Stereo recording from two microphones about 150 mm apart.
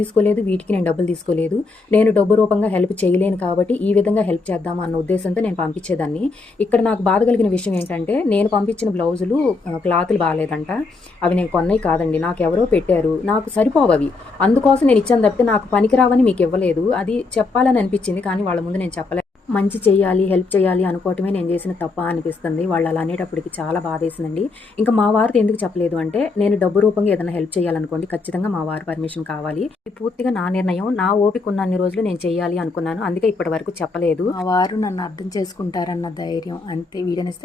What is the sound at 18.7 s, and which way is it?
A woman's voice, 10° left (ahead or behind).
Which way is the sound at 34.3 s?
25° left (ahead or behind).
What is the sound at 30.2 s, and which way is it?
Speech, 5° left (ahead or behind).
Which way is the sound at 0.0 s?
10° left (ahead or behind).